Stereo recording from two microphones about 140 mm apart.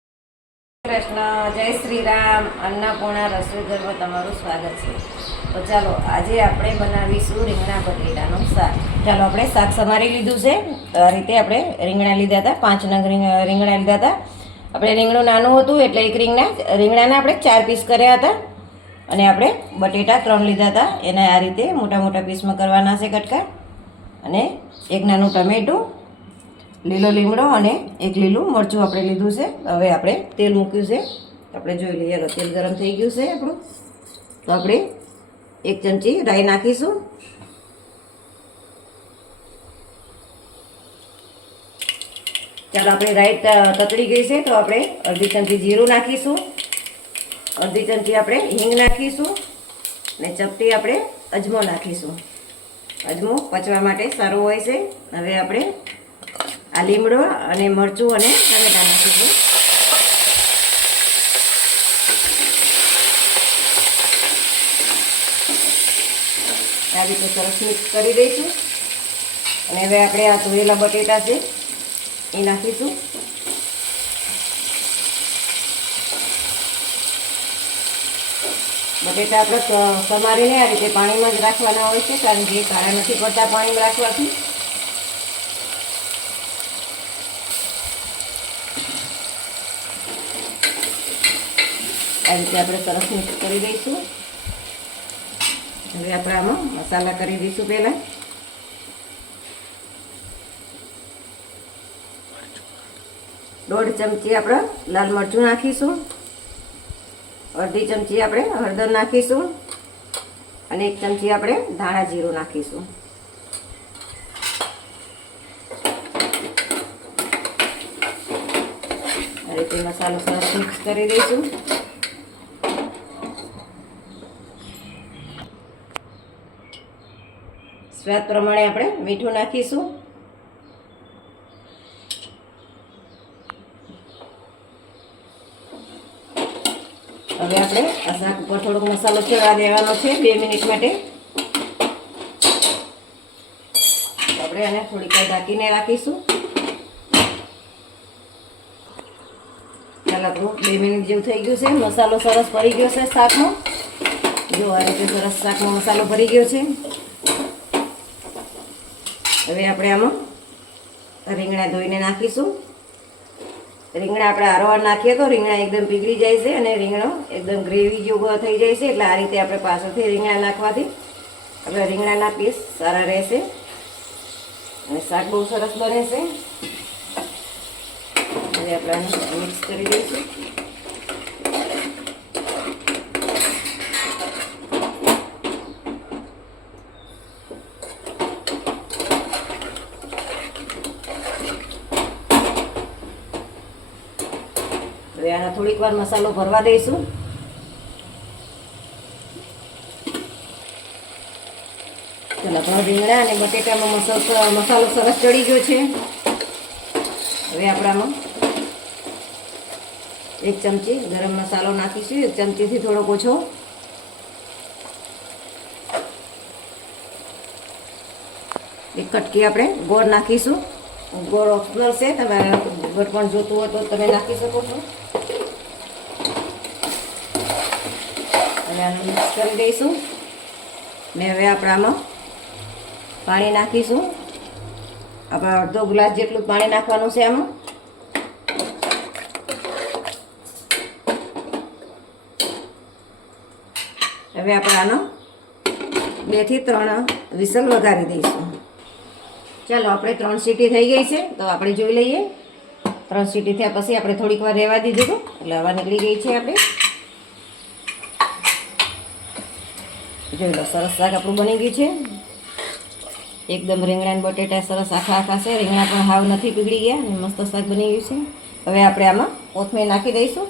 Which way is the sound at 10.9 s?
40° left (ahead or behind).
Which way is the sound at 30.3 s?
60° left (ahead or behind).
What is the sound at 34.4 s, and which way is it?
Speech, 75° left (ahead or behind).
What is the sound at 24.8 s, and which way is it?
A woman's voice, 35° left (ahead or behind).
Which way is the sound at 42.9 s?
70° left (ahead or behind).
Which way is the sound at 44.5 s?
90° left.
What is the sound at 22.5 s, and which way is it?
Speech, 40° left (ahead or behind).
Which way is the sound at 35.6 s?
90° left.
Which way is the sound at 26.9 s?
25° left (ahead or behind).